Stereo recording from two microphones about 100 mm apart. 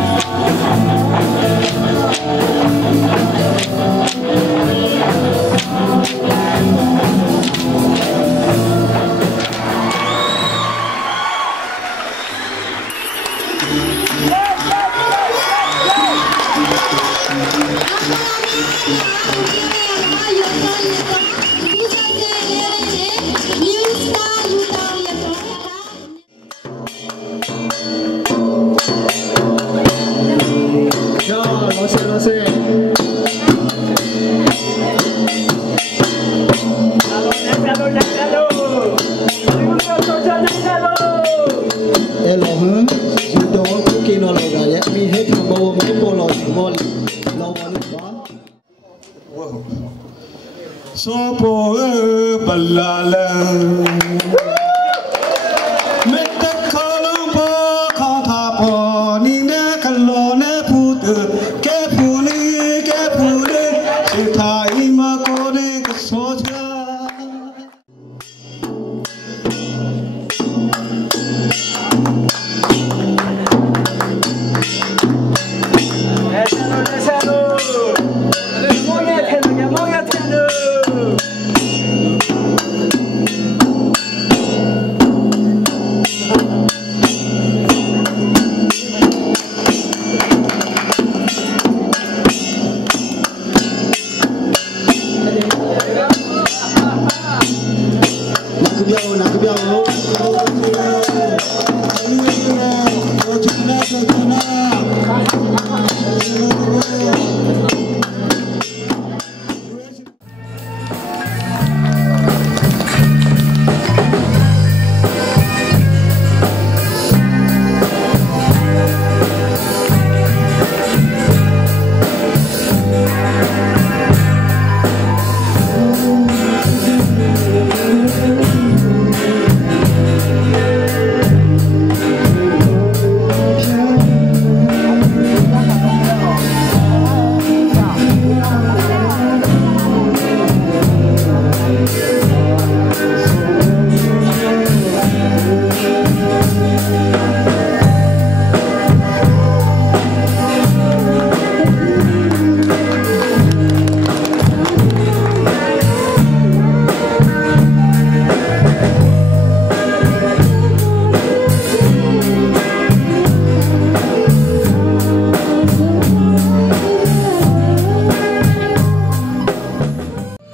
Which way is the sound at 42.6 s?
55° left (ahead or behind).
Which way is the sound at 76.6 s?
5° left (ahead or behind).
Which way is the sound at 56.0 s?
40° left (ahead or behind).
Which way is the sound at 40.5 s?
50° left (ahead or behind).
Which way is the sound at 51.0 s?
40° left (ahead or behind).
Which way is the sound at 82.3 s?
55° left (ahead or behind).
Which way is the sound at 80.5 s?
50° left (ahead or behind).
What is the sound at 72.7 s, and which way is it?
Music, 50° left (ahead or behind).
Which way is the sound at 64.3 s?
40° left (ahead or behind).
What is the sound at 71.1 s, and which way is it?
Drum, 50° left (ahead or behind).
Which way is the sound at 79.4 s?
5° left (ahead or behind).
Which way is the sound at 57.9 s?
35° left (ahead or behind).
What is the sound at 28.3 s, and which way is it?
Music, 55° left (ahead or behind).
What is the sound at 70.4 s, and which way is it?
Music, 55° left (ahead or behind).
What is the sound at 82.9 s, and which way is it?
Music, 55° left (ahead or behind).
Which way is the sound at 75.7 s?
45° left (ahead or behind).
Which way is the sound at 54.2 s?
35° left (ahead or behind).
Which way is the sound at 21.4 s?
45° left (ahead or behind).